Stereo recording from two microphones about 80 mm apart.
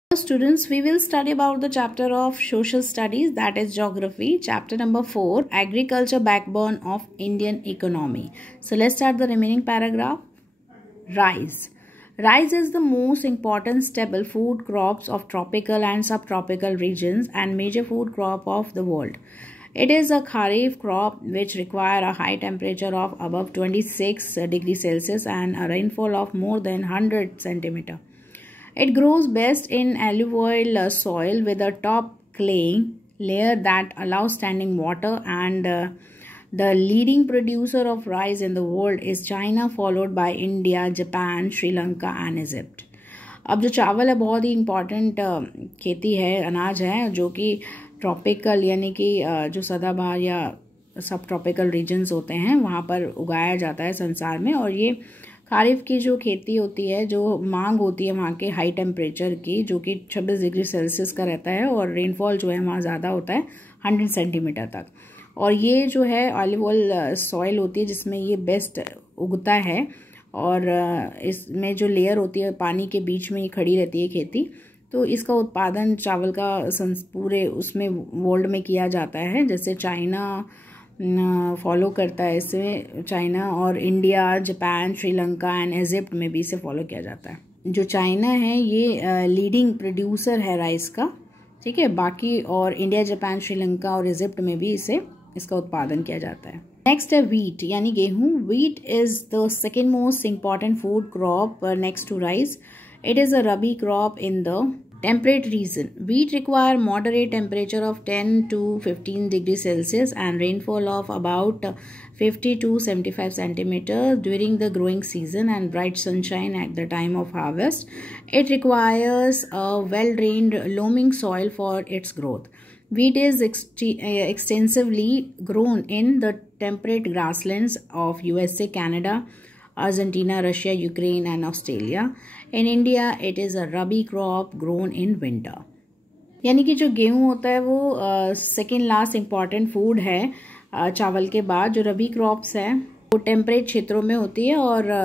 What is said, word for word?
Students, we will study about the chapter of social studies, that is geography, chapter number four, agriculture backbone of Indian economy. So let's start the remaining paragraph. Rice. Rice is the most important staple food crops of tropical and subtropical regions and major food crop of the world. It is a kharif crop which require a high temperature of above twenty-six degrees Celsius and a rainfall of more than one hundred centimeters. It grows best in alluvial soil with a top claying layer that allows standing water, and uh, the leading producer of rice in the world is China, followed by India, Japan, Sri Lanka and Egypt. अब जो चावल है बहुत ही important खेती है, अनाज है जो कि ट्रॉपिकल यानी कि जो सदाबहार या सब ट्रॉपिकल रीजन्स होते हैं वहाँ पर उगाया जाता है संसार में। और ये खारिफ की जो खेती होती है, जो मांग होती है वहाँ के हाई टेम्परेचर की जो कि छब्बीस डिग्री सेल्सियस का रहता है और रेनफॉल जो है वहाँ ज़्यादा होता है हंड्रेड सेंटीमीटर तक। और ये जो है ऑलिवल सॉइल होती है जिसमें ये बेस्ट उगता है और इसमें जो लेयर होती है पानी के बीच में ही खड़ी रहती है खेती, तो इसका उत्पादन चावल का पूरे उसमें वर्ल्ड में किया जाता है। जैसे चाइना फॉलो करता है इसे, चाइना और India, Japan, Sri Lanka and Egypt में भी इसे फॉलो किया जाता है। जो चाइना है ये लीडिंग प्रोड्यूसर है राइस का, ठीक है। बाकी और इंडिया, जापान, श्रीलंका और इजिप्ट में भी इसे इसका उत्पादन किया जाता है। नेक्स्ट है व्हीट यानी गेहूं। Wheat is the second most important food crop next to rice. It is a rabi crop in the temperate region. Wheat require moderate temperature of ten to fifteen degrees Celsius and rainfall of about fifty to seventy-five centimeters during the growing season and bright sunshine at the time of harvest. It requires a well-drained loaming soil for its growth. Wheat is ext extensively grown in the temperate grasslands of U S A, Canada, Argentina, Russia, Ukraine and Australia. In India, it is a rabi crop grown in winter. यानी कि जो गेहूं होता है वो second last important food है uh, चावल के बाद। जो रबी क्रॉप्स है वो टेम्परेट क्षेत्रों में होती है और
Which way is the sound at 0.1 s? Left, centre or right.
Centre.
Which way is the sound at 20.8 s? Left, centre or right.
Left.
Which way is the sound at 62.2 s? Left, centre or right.
Left.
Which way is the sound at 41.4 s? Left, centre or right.
Left.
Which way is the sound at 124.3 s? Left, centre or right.
Centre.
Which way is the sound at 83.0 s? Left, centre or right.
Left.